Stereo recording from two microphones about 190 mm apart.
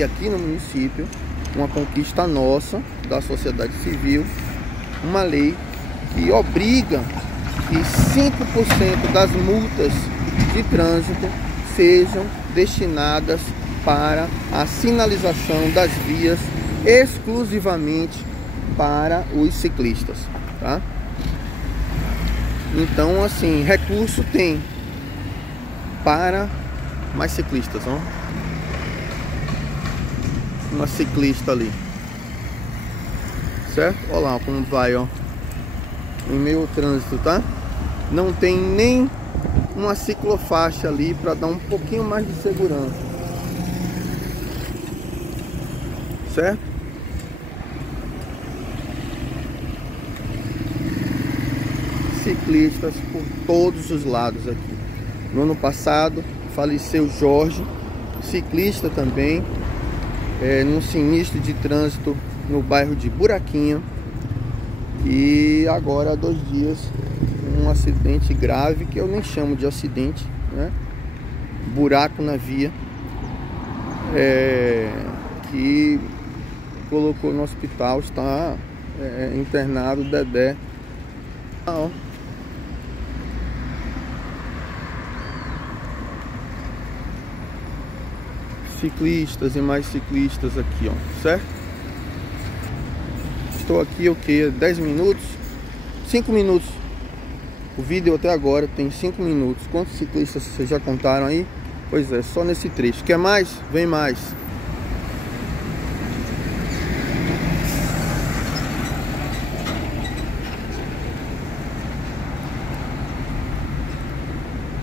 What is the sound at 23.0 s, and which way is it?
Vehicle, centre (ahead or behind).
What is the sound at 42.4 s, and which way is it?
Speech, 20° right (ahead or behind).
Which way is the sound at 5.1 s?
5° right (ahead or behind).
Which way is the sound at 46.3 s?
Centre (ahead or behind).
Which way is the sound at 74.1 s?
5° right (ahead or behind).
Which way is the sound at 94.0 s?
Centre (ahead or behind).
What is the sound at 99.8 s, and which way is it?
Speech, 20° right (ahead or behind).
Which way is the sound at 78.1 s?
Centre (ahead or behind).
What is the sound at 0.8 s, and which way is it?
Speech, 15° right (ahead or behind).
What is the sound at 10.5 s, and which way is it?
Speech, 10° right (ahead or behind).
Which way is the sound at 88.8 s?
Centre (ahead or behind).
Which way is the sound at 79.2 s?
10° right (ahead or behind).